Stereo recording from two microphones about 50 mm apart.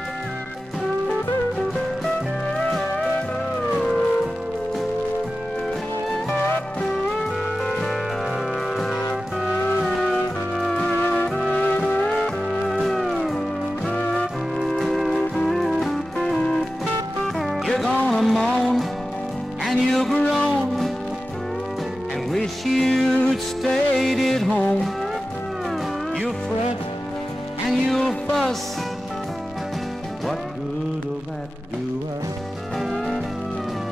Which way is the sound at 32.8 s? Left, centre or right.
Centre.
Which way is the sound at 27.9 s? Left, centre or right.
Centre.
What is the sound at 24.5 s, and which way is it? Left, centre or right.
Music, centre.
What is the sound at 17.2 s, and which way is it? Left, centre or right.
Music, centre.